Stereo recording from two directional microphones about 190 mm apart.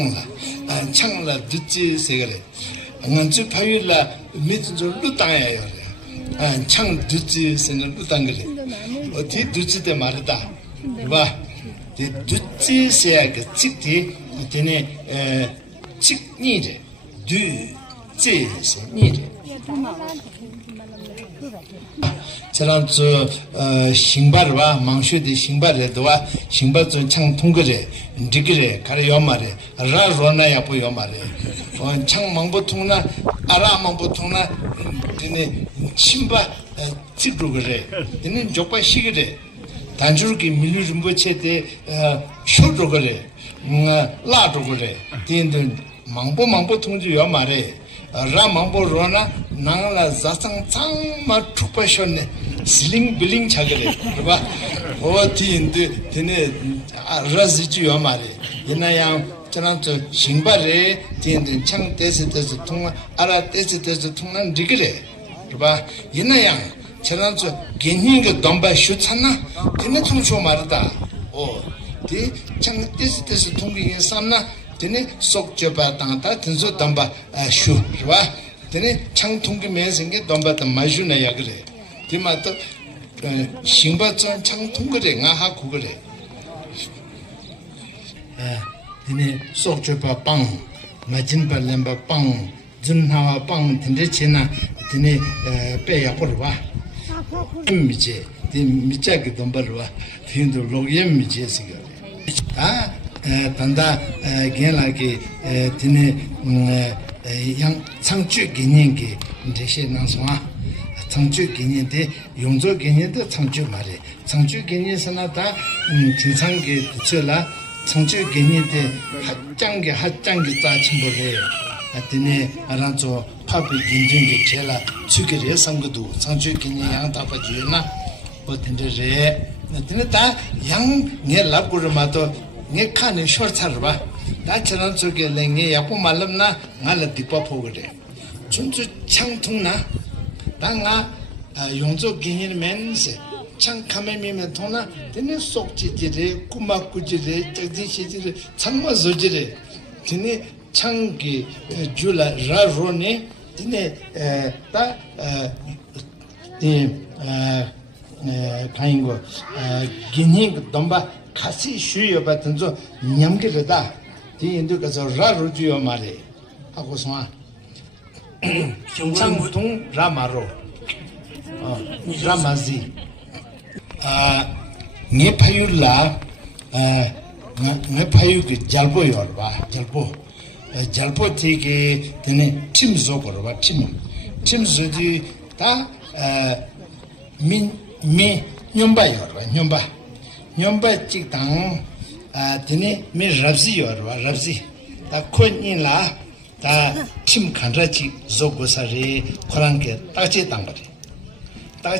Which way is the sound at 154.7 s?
30° left (ahead or behind).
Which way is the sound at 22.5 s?
30° left (ahead or behind).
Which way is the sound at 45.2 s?
30° left (ahead or behind).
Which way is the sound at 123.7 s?
15° right (ahead or behind).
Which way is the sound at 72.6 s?
30° left (ahead or behind).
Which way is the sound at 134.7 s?
30° left (ahead or behind).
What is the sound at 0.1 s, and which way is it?
A man's voice, 30° left (ahead or behind).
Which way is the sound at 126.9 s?
30° left (ahead or behind).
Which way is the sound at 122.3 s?
35° left (ahead or behind).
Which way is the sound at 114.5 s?
35° left (ahead or behind).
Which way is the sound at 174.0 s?
35° left (ahead or behind).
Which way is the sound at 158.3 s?
30° left (ahead or behind).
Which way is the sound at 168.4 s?
35° left (ahead or behind).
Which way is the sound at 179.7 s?
30° left (ahead or behind).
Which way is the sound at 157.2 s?
30° left (ahead or behind).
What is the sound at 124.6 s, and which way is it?
A man's voice, 30° left (ahead or behind).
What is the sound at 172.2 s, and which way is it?
A man's voice, 25° left (ahead or behind).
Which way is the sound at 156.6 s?
30° left (ahead or behind).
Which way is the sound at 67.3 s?
30° left (ahead or behind).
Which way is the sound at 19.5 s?
35° right (ahead or behind).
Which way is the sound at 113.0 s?
40° left (ahead or behind).